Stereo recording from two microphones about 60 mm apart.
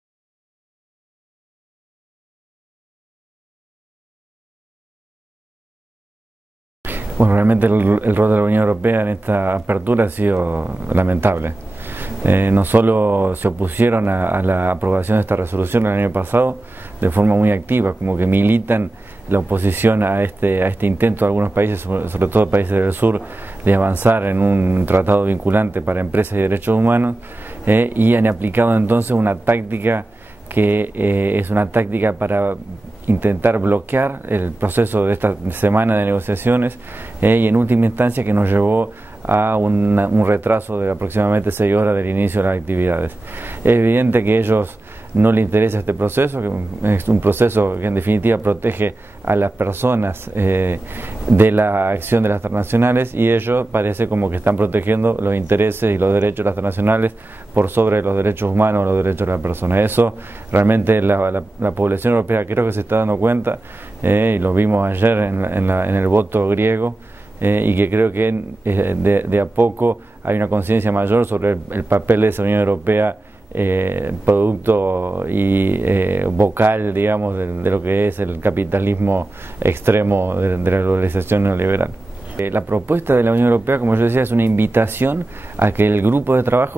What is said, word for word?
Bueno, realmente el, el rol de la Unión Europea en esta apertura ha sido lamentable. Eh, no solo se opusieron a, a la aprobación de esta resolución el año pasado de forma muy activa, como que militan la oposición a este, a este intento de algunos países, sobre, sobre todo países del sur, de avanzar en un tratado vinculante para empresas y derechos humanos, eh, y han aplicado entonces una táctica que eh, es una táctica para intentar bloquear el proceso de esta semana de negociaciones eh, y en última instancia que nos llevó a una, un retraso de aproximadamente seis horas del inicio de las actividades. Es evidente que a ellos no les interesa este proceso, que es un proceso que en definitiva protege a las personas eh, de la acción de las transnacionales, y ellos parece como que están protegiendo los intereses y los derechos de las transnacionales por sobre los derechos humanos o los derechos de la persona. Eso realmente la, la, la población europea creo que se está dando cuenta, eh, y lo vimos ayer en, en, la, en el voto griego, eh, y que creo que eh, de, de a poco hay una conciencia mayor sobre el, el papel de esa Unión Europea, Eh, producto y eh, vocal, digamos, de, de lo que es el capitalismo extremo de, de la globalización neoliberal. Eh, la propuesta de la Unión Europea, como yo decía, es una invitación a que el grupo de trabajo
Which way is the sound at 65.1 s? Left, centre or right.
Right.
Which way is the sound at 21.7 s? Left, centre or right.
Right.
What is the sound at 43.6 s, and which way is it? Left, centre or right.
Speech, right.